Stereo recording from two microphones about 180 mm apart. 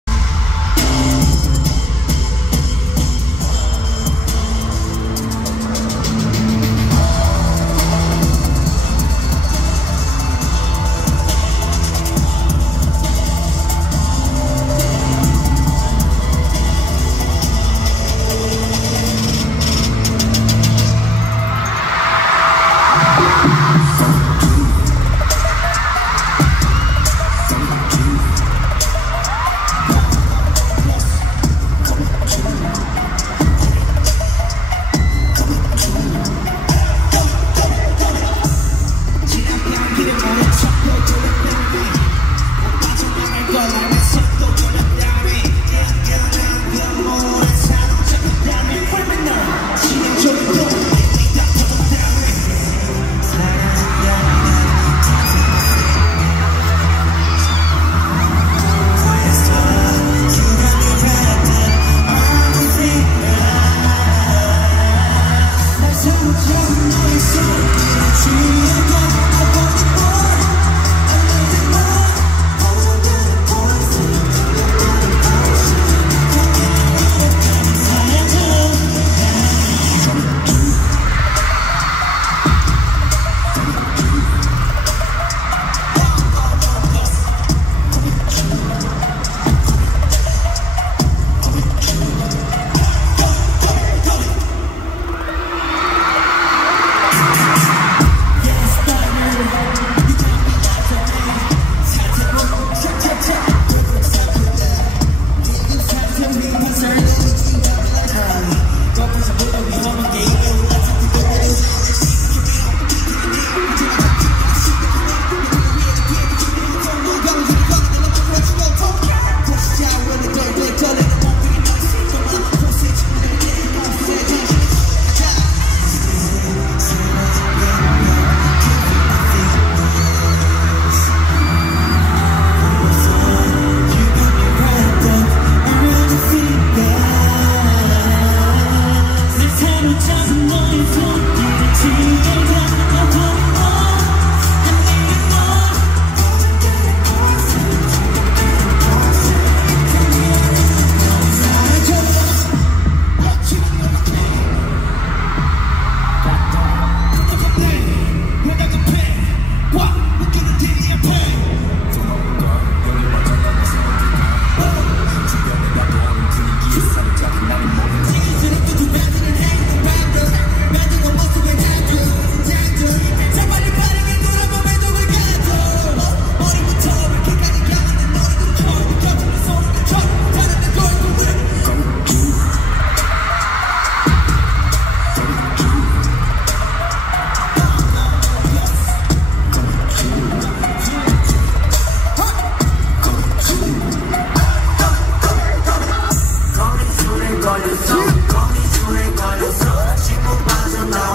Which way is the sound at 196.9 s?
5° left (ahead or behind).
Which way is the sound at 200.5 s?
Centre (ahead or behind).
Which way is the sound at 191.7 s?
30° left (ahead or behind).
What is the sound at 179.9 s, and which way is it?
Music, 35° left (ahead or behind).